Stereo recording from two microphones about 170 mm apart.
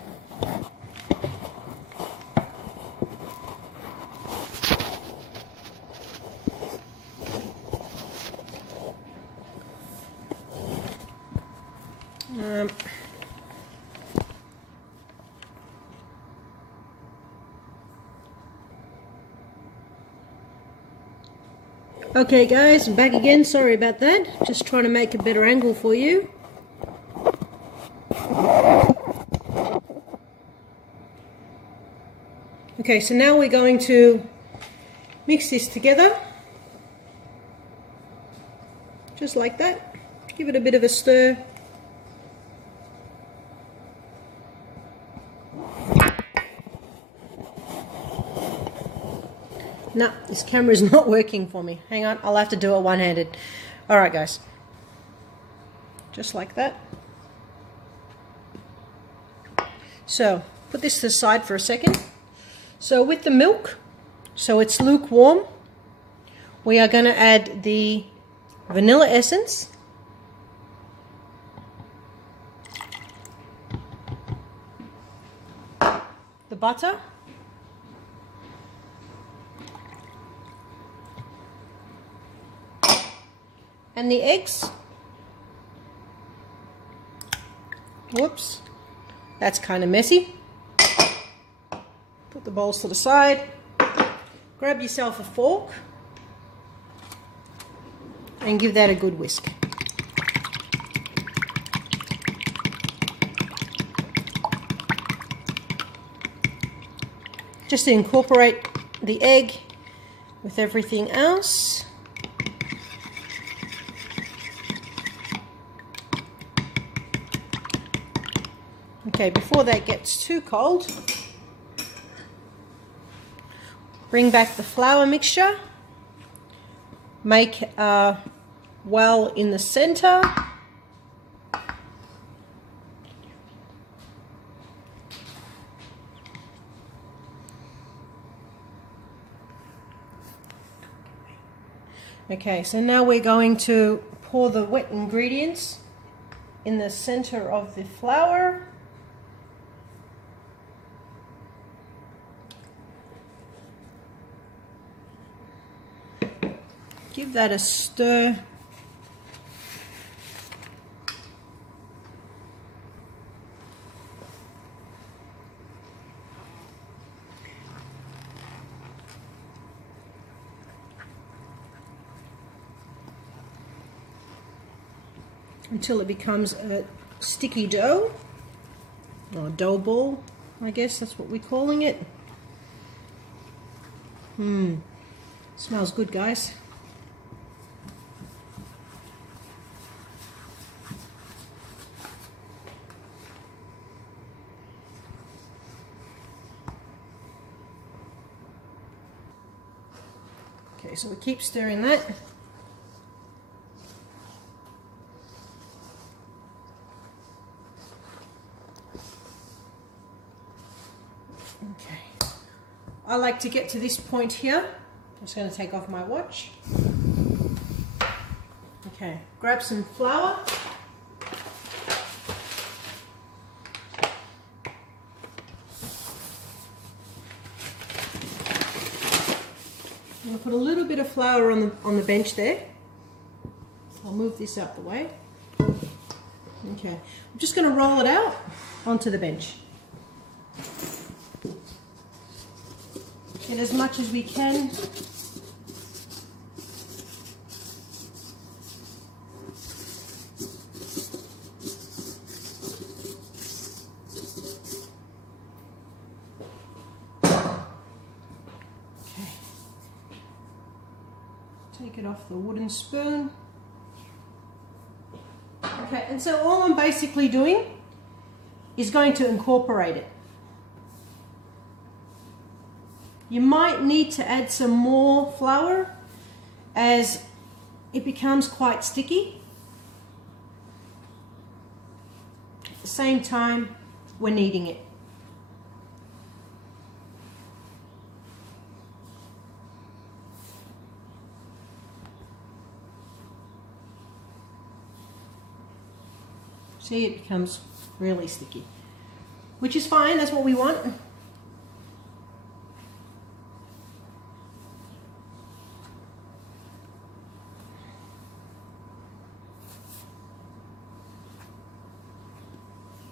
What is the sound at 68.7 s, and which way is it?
A woman's voice, 35° right (ahead or behind).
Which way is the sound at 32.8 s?
90° right.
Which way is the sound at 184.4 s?
50° right (ahead or behind).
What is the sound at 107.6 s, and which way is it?
A woman's voice, 25° right (ahead or behind).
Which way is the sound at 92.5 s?
15° right (ahead or behind).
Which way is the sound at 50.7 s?
25° right (ahead or behind).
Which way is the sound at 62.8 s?
50° right (ahead or behind).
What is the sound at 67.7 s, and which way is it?
Speech, 90° right.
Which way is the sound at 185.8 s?
50° right (ahead or behind).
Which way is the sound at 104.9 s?
5° right (ahead or behind).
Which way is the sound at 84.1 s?
40° right (ahead or behind).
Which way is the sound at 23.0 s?
45° right (ahead or behind).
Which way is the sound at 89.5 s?
20° right (ahead or behind).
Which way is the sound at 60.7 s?
20° right (ahead or behind).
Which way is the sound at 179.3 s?
40° right (ahead or behind).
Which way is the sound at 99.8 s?
15° right (ahead or behind).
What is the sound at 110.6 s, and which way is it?
Speech, 30° right (ahead or behind).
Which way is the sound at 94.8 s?
20° right (ahead or behind).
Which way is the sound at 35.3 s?
90° right.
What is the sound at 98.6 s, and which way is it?
Speech, 25° right (ahead or behind).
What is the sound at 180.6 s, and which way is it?
Speech, 55° right (ahead or behind).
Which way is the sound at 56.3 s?
10° right (ahead or behind).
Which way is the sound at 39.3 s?
70° right (ahead or behind).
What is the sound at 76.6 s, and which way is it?
A woman's voice, 40° right (ahead or behind).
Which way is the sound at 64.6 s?
30° right (ahead or behind).